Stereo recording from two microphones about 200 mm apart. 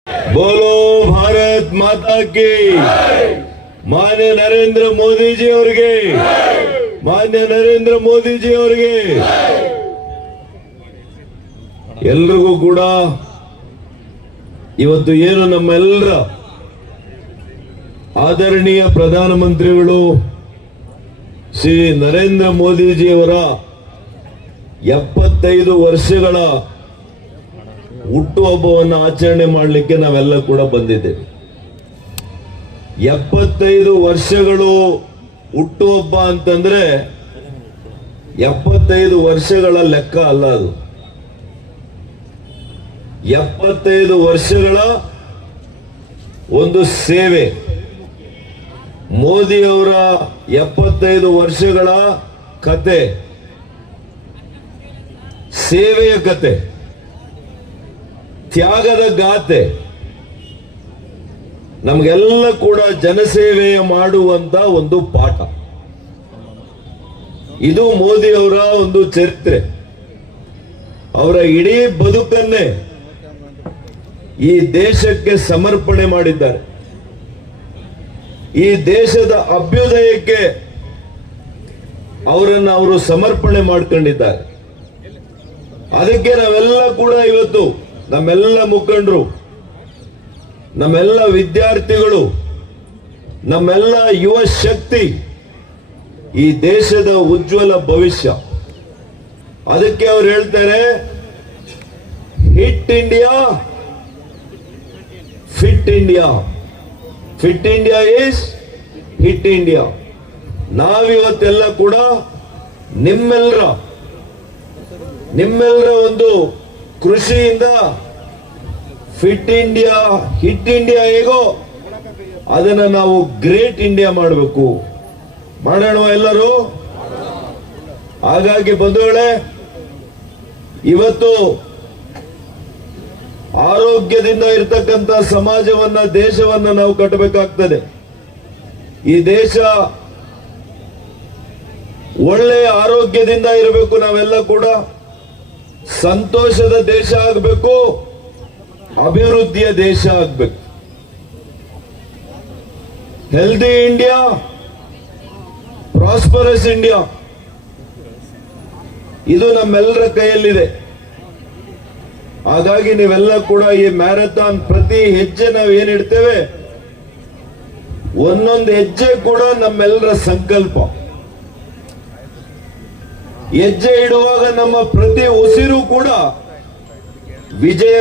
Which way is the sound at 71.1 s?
65° right (ahead or behind).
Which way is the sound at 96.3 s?
60° right (ahead or behind).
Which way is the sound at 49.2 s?
55° right (ahead or behind).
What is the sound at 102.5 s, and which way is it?
A man's voice, 60° right (ahead or behind).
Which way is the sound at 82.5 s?
60° right (ahead or behind).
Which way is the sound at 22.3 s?
50° right (ahead or behind).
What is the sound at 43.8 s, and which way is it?
A man's voice, 55° right (ahead or behind).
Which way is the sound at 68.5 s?
55° right (ahead or behind).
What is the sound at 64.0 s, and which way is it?
A man's voice, 55° right (ahead or behind).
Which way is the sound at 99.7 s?
60° right (ahead or behind).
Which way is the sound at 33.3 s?
50° right (ahead or behind).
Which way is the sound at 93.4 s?
60° right (ahead or behind).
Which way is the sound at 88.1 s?
55° right (ahead or behind).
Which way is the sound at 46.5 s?
60° right (ahead or behind).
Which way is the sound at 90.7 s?
55° right (ahead or behind).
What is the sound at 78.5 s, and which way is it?
A man's voice, 60° right (ahead or behind).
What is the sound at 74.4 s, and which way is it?
A man's voice, 60° right (ahead or behind).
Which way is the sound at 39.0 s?
55° right (ahead or behind).